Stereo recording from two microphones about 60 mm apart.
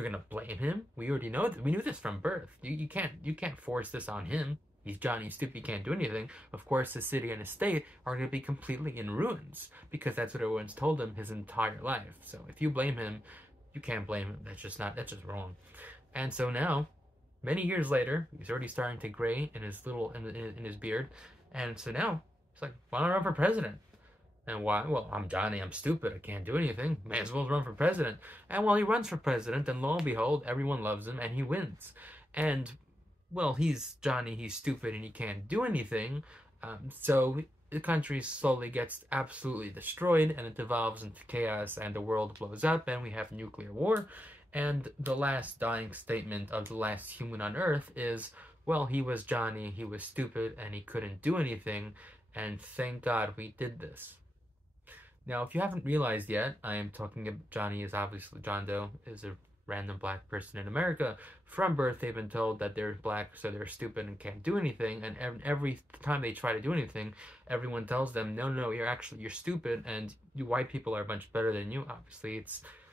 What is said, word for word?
We're gonna blame him? We already know that. We knew this from birth. You, you can't you can't force this on him. He's Johnny Stupid, he can't do anything. Of course, the city and his state are going to be completely in ruins, because that's what everyone's told him his entire life. So if you blame him, you can't blame him. That's just not, that's just wrong. And so now, many years later, he's already starting to gray in his little, in, in, in his beard. And so now, he's like, why don't I run for president? And why? Well, I'm Johnny, I'm stupid, I can't do anything. May as well run for president. And while he runs for president, and lo and behold, everyone loves him, and he wins. And well, he's Johnny, he's stupid, and he can't do anything. Um, so the country slowly gets absolutely destroyed, and it devolves into chaos, and the world blows up, and we have nuclear war. And the last dying statement of the last human on Earth is, well, he was Johnny, he was stupid, and he couldn't do anything, and thank God we did this. Now, if you haven't realized yet, I am talking about Johnny is obviously, John Doe is a random black person in America. From birth, they've been told that they're black, so they're stupid and can't do anything. And every time they try to do anything, everyone tells them, no, no, you're actually, you're stupid, and you white people are much better than you. Obviously, it's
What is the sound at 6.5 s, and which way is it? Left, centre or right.
Speech, right.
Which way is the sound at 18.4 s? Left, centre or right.
Right.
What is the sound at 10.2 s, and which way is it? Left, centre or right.
Speech, centre.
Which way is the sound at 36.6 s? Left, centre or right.
Right.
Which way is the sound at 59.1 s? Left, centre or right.
Right.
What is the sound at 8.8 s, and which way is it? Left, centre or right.
Speech, right.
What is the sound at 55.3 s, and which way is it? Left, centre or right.
Speech, right.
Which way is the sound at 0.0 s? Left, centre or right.
Right.